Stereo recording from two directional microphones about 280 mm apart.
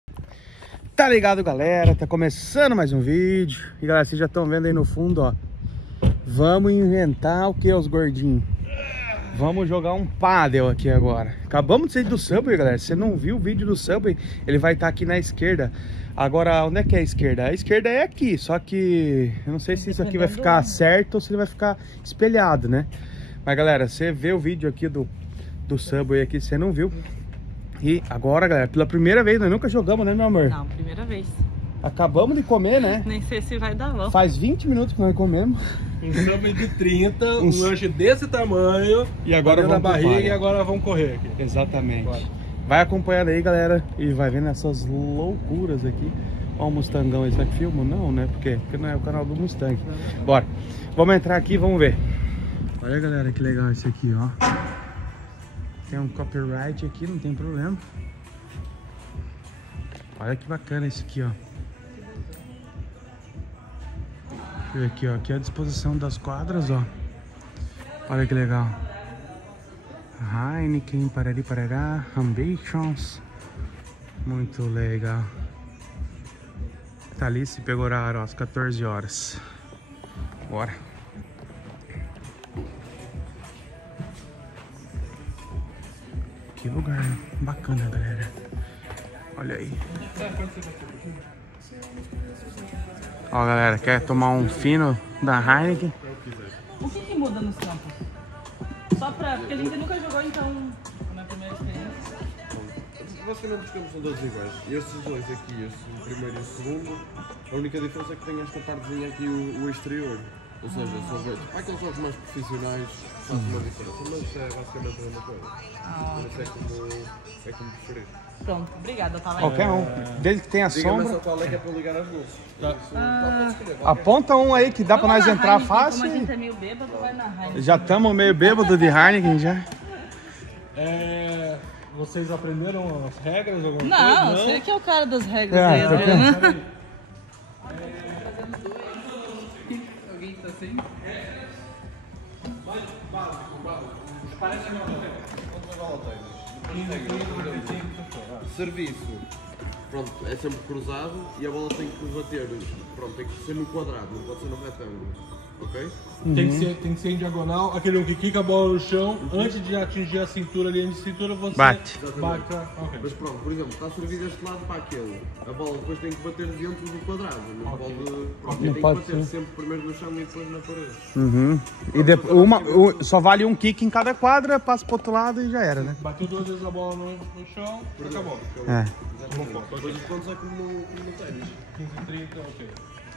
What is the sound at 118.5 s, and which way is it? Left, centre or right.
Speech, right.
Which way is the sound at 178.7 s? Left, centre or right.
Centre.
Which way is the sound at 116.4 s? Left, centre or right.
Centre.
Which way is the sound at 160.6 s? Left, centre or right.
Centre.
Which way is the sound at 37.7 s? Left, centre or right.
Centre.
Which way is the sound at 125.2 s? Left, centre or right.
Right.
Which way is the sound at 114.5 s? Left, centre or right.
Centre.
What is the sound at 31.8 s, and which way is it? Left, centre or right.
Speech, centre.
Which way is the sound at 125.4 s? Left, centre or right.
Centre.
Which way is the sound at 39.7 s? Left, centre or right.
Centre.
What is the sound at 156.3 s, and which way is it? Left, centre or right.
A man's voice, centre.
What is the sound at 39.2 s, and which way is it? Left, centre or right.
Speech, right.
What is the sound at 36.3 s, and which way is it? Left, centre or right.
A man's voice, left.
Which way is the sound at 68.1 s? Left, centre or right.
Centre.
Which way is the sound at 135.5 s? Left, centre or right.
Centre.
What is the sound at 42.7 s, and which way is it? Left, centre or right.
Speech, centre.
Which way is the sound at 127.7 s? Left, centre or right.
Centre.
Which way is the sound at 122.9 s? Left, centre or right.
Right.